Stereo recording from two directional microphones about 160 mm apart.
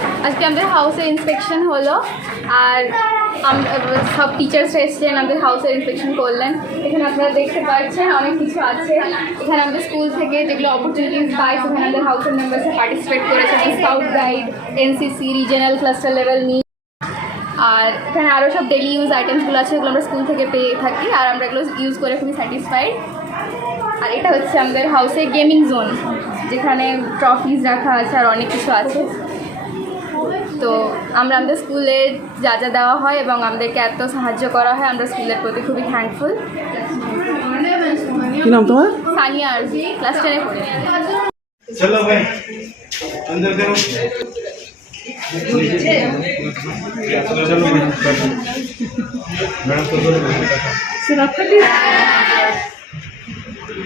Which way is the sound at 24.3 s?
30° right (ahead or behind).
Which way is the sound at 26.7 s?
20° right (ahead or behind).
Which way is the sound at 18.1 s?
25° right (ahead or behind).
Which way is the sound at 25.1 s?
55° right (ahead or behind).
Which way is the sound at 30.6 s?
25° right (ahead or behind).